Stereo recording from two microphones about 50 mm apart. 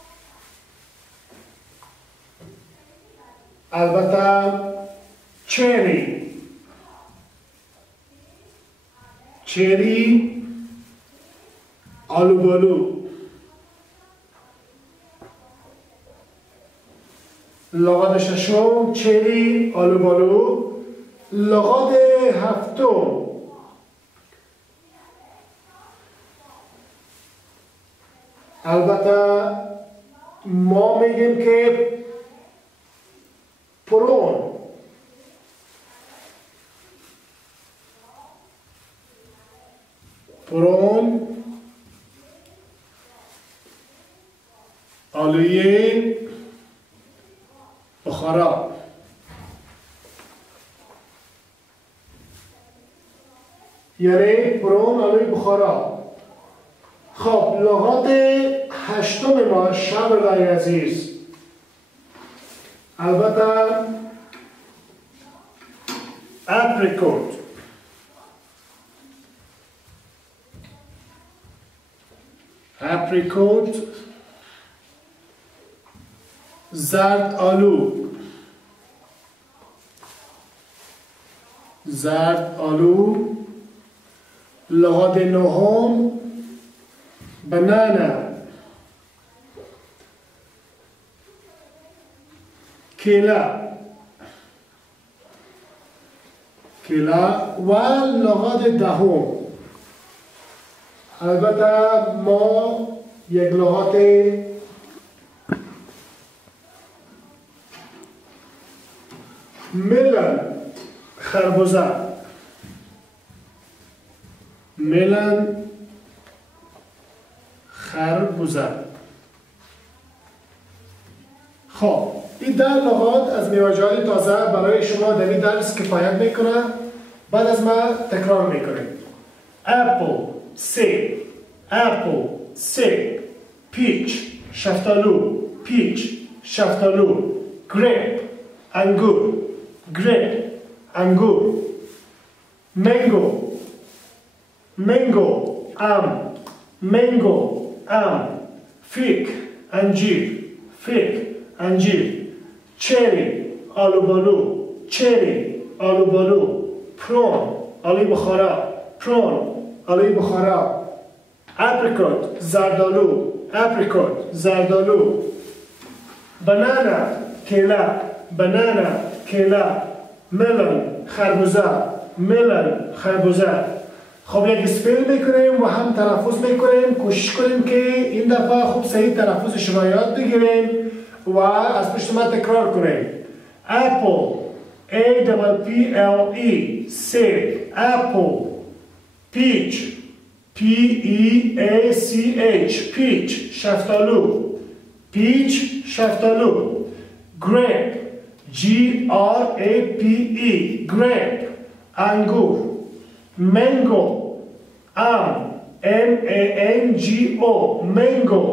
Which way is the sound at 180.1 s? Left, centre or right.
Left.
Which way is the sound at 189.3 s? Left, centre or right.
Centre.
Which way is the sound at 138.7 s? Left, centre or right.
Left.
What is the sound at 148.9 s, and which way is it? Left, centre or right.
A man's voice, centre.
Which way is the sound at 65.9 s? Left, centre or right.
Centre.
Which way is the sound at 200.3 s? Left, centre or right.
Centre.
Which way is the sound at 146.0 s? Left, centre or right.
Centre.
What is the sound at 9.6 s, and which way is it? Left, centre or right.
Speech, centre.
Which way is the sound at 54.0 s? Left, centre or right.
Left.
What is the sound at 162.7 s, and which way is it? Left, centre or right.
A man's voice, centre.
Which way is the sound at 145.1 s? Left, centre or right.
Centre.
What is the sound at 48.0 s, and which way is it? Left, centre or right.
A man's voice, centre.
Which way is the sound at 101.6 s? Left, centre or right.
Centre.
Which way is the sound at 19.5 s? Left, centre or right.
Centre.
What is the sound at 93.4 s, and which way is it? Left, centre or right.
Music, centre.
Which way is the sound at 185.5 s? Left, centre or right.
Centre.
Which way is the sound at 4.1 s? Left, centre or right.
Left.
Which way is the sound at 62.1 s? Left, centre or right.
Centre.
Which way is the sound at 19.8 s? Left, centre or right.
Centre.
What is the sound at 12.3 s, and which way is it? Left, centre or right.
A man's voice, centre.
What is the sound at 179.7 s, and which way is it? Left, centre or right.
A man's voice, centre.